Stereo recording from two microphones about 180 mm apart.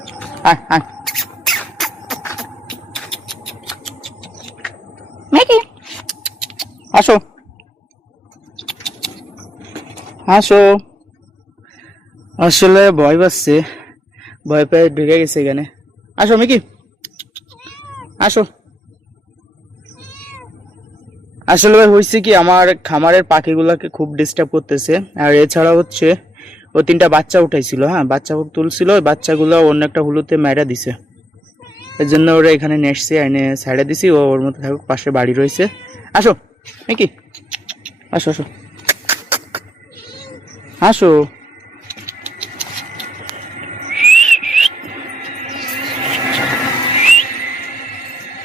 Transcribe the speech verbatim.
Ay, ay. Mickey. Aso. Aso. আসলে ভয় পাচ্ছে, ভয় পেয়ে ঢুকে গেছে এখানে। আসো মিকি, আসো। আসলে ভাই হয়েছে কি, আমার খামারের পাখিগুলোকে খুব ডিস্টার্ব করতেছে। আর এছাড়া হচ্ছে ও তিনটা বাচ্চা উঠাইছিল, হ্যাঁ বাচ্চা তুলছিল, ওই বাচ্চাগুলো অন্য একটা হুলুতে মেরা দিছে। এর জন্য ওরা এখানে নিয়ে এসছে, এনে সাইডে দিছি, ও ওর মধ্যে থাকুক, পাশে বাড়ি রয়েছে। আসো মিকি, আসো আসো আসো।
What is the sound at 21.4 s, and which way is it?
Speech, 10° right (ahead or behind).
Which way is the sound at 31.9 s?
10° right (ahead or behind).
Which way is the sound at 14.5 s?
15° right (ahead or behind).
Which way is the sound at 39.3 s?
10° right (ahead or behind).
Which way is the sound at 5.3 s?
10° right (ahead or behind).